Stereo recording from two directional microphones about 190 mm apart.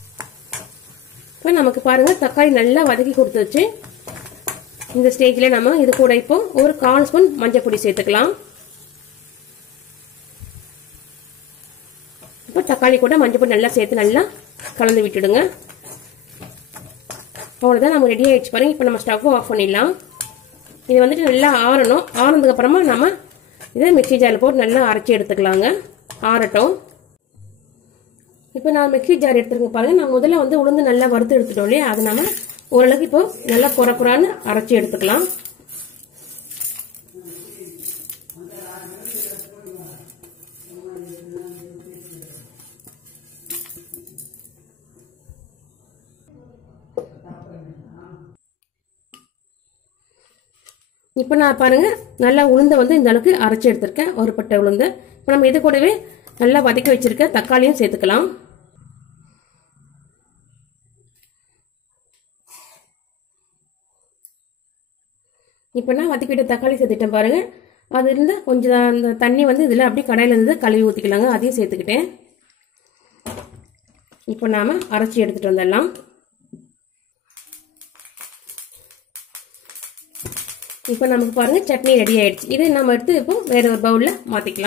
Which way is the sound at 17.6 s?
40° left (ahead or behind).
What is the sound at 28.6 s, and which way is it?
A woman's voice, 40° left (ahead or behind).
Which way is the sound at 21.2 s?
40° left (ahead or behind).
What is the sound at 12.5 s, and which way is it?
Speech, 45° left (ahead or behind).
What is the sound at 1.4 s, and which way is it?
Speech, 45° left (ahead or behind).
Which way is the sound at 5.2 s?
40° left (ahead or behind).